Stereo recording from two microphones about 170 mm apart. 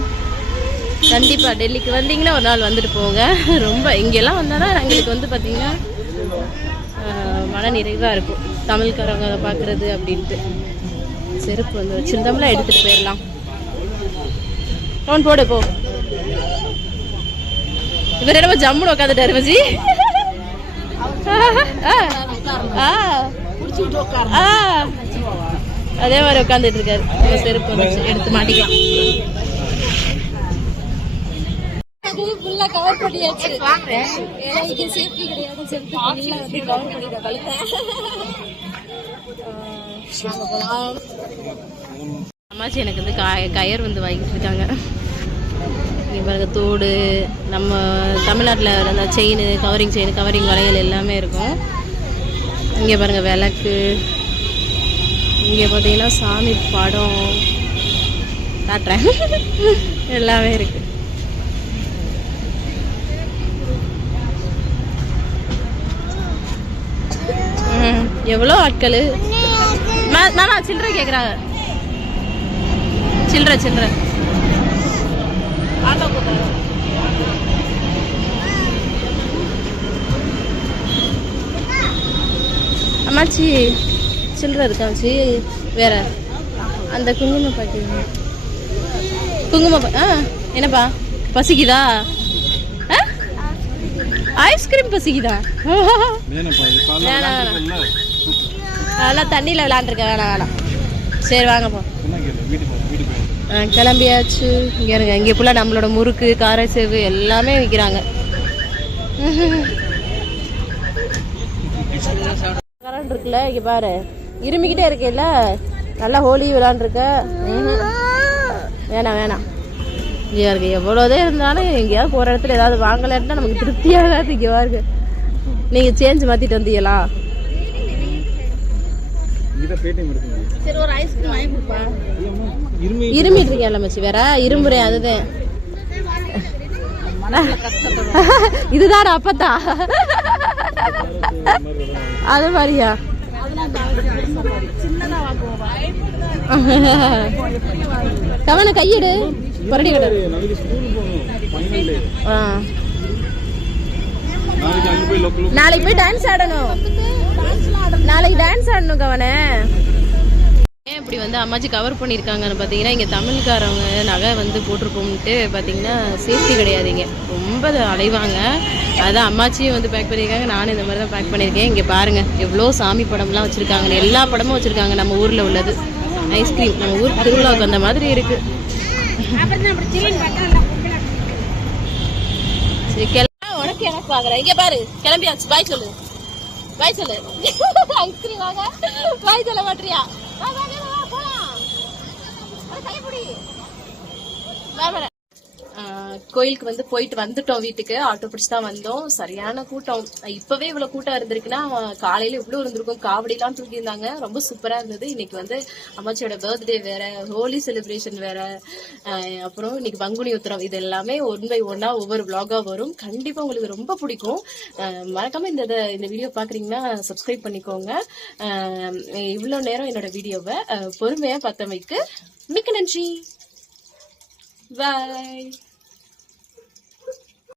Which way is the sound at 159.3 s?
10° right (ahead or behind).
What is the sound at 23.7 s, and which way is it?
Speech, 40° left (ahead or behind).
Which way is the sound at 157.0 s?
25° right (ahead or behind).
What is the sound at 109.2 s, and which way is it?
Speech, 5° right (ahead or behind).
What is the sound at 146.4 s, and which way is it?
Speech, 30° right (ahead or behind).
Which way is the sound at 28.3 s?
Centre (ahead or behind).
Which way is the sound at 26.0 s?
5° right (ahead or behind).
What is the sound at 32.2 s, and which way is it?
Speech, 10° right (ahead or behind).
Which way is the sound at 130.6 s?
90° right.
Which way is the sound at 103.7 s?
20° left (ahead or behind).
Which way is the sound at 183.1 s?
Centre (ahead or behind).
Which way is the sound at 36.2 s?
15° left (ahead or behind).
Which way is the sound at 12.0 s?
15° right (ahead or behind).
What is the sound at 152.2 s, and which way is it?
A woman's voice, 20° right (ahead or behind).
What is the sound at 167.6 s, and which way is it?
Speech, 5° right (ahead or behind).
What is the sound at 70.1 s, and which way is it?
Speech, 5° right (ahead or behind).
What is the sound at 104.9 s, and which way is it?
Speech, 15° left (ahead or behind).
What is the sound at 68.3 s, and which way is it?
A woman's voice, 10° right (ahead or behind).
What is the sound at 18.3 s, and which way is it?
Speech, 5° right (ahead or behind).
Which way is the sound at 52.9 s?
Centre (ahead or behind).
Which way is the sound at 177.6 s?
Centre (ahead or behind).